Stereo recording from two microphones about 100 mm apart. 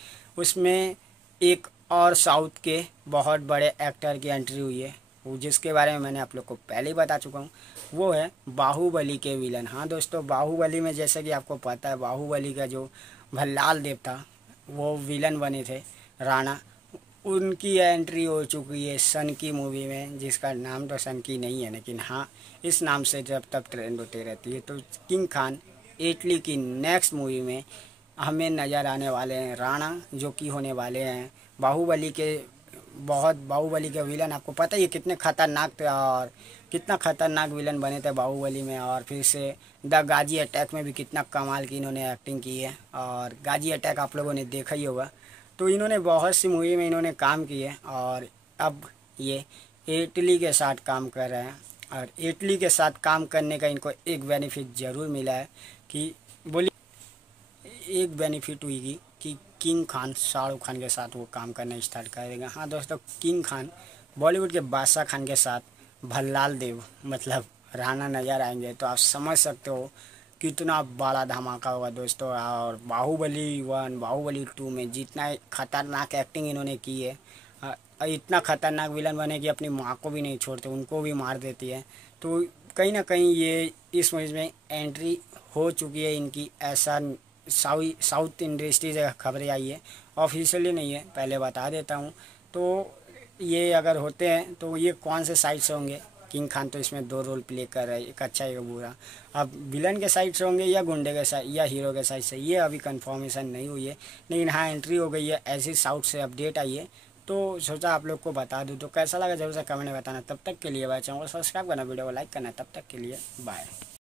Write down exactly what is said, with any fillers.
उसमें एक और साउथ के बहुत बड़े एक्टर की एंट्री हुई है, वो जिसके बारे में मैंने आप लोग को पहले ही बता चुका हूँ, वो है बाहुबली के विलन। हाँ दोस्तों, बाहुबली में जैसे कि आपको पता है, बाहुबली का जो भल्लाल देव था वो विलन बने थे राणा, उनकी एंट्री हो चुकी है सन की मूवी में, जिसका नाम तो सन की नहीं है, लेकिन हाँ इस नाम से जब तब ट्रेंड होती रहती है। तो किंग खान इटली की नेक्स्ट मूवी में हमें नज़र आने वाले हैं राणा, जो कि होने वाले हैं बाहुबली के बहुत बाहुबली के विलन। आपको पता ही है कितने खतरनाक थे और कितना खतरनाक विलन बने थे बाहुबली में, और फिर से द गाजी अटैक में भी कितना कमाल की इन्होंने एक्टिंग की है, और गाजी अटैक आप लोगों ने देखा ही होगा। तो इन्होंने बहुत सी मूवी में इन्होंने काम किए और अब ये इटली के साथ काम कर रहे हैं, और इटली के साथ काम करने का इनको एक बेनिफिट ज़रूर मिला है कि बोली एक बेनिफिट हुई कि किंग खान शाहरुख खान के साथ वो काम करना स्टार्ट करेगा। हाँ दोस्तों, किंग खान बॉलीवुड के बादशाह खान के साथ भल्लाल देव मतलब राणा नज़र आएंगे, तो आप समझ सकते हो कितना बड़ा धमाका होगा दोस्तों। और बाहुबली वन बाहुबली टू में जितना खतरनाक एक्टिंग इन्होंने की है, इतना खतरनाक विलन बने कि अपनी माँ को भी नहीं छोड़ते, उनको भी मार देती है। तो कहीं ना कहीं ये इस मूवी में एंट्री हो चुकी है इनकी, ऐसा साउथ इंडस्ट्री से खबरें आई है, ऑफिशियली नहीं है, पहले बता देता हूँ। तो ये अगर होते हैं तो ये कौन से साइड से होंगे? किंग खान तो इसमें दो रोल प्ले कर रहा है, एक अच्छा एक बुरा। अब विलन के साइड से होंगे या गुंडे के साइड या हीरो के साइड से, ये अभी कंफर्मेशन नहीं हुई है, लेकिन हाँ एंट्री हो गई है, ऐसी साउथ से अपडेट आई है, तो सोचा आप लोग को बता दूँ। तो कैसा लगा जरूर से कमेंट में बताना। तब तक के लिए बाय, चैनल को सब्सक्राइब करना, वीडियो को लाइक करना। तब तक के लिए बाय।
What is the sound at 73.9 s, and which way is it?
Speech, 20° right (ahead or behind).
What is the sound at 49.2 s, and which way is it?
Speech, 5° left (ahead or behind).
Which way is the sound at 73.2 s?
5° left (ahead or behind).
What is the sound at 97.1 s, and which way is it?
Speech, 20° right (ahead or behind).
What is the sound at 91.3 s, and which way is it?
Speech, centre (ahead or behind).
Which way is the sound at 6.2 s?
20° right (ahead or behind).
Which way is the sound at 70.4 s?
Centre (ahead or behind).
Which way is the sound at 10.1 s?
20° right (ahead or behind).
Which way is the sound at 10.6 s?
5° right (ahead or behind).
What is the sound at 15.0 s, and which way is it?
Speech, 5° left (ahead or behind).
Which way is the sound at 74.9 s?
Centre (ahead or behind).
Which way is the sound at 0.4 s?
Centre (ahead or behind).